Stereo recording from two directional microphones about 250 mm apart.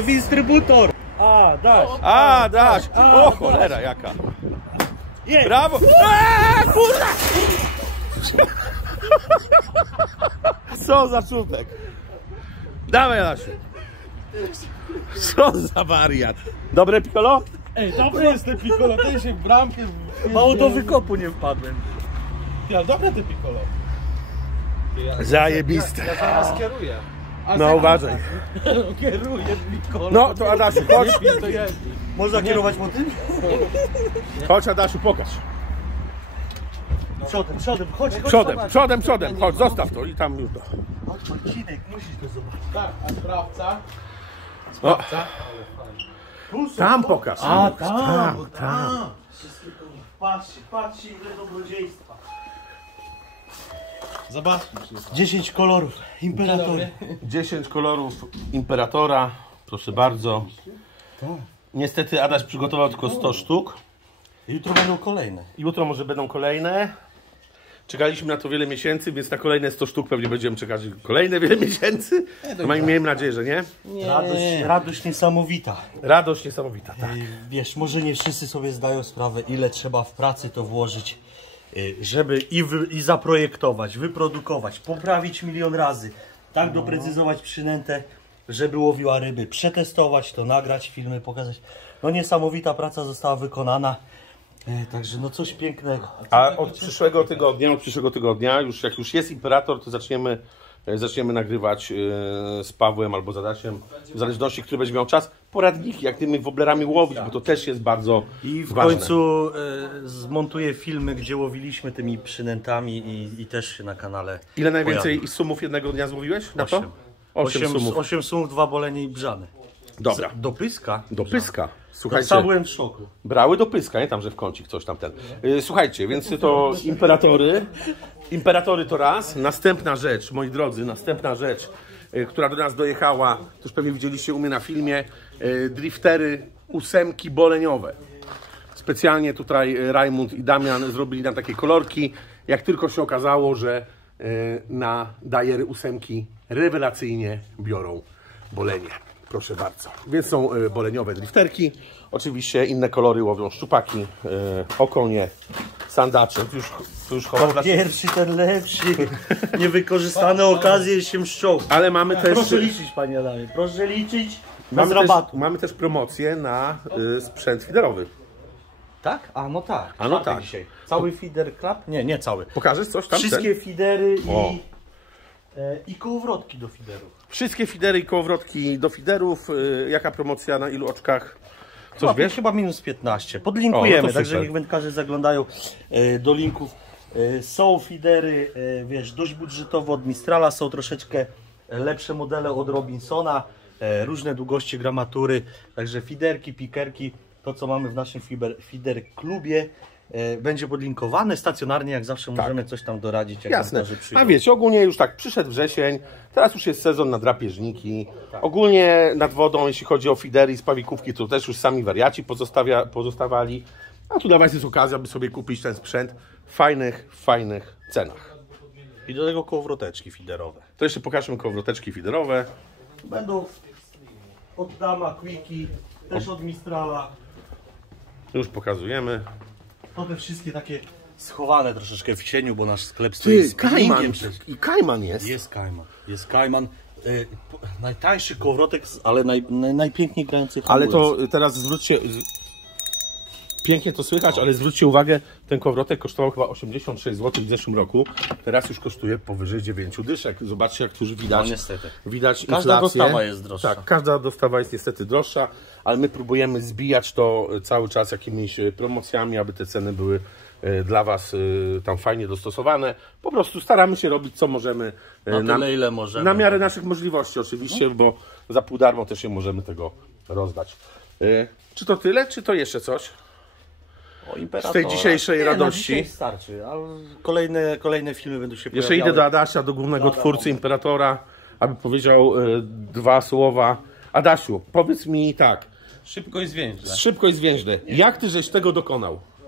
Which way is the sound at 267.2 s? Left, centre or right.
Centre.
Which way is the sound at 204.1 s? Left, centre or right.
Left.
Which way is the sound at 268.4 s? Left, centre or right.
Centre.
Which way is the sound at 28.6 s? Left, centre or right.
Right.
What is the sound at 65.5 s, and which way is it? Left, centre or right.
Speech, centre.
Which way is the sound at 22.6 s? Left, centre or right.
Right.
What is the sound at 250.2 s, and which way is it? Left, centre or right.
Speech, right.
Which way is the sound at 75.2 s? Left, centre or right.
Left.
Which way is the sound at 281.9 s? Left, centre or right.
Right.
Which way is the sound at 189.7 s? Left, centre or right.
Centre.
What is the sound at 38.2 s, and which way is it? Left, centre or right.
Speech, centre.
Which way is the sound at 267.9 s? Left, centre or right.
Right.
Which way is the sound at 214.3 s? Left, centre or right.
Left.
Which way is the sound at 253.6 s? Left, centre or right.
Centre.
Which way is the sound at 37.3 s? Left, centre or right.
Centre.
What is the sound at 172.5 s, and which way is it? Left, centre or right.
A man's voice, centre.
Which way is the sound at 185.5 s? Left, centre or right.
Left.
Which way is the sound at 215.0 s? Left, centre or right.
Centre.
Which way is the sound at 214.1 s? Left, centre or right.
Left.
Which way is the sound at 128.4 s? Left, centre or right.
Centre.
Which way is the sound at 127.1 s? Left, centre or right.
Left.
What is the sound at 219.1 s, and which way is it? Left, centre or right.
A man's voice, centre.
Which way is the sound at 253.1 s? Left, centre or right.
Centre.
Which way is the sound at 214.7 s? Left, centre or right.
Centre.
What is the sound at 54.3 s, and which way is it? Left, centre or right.
Speech, left.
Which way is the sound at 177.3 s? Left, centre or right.
Centre.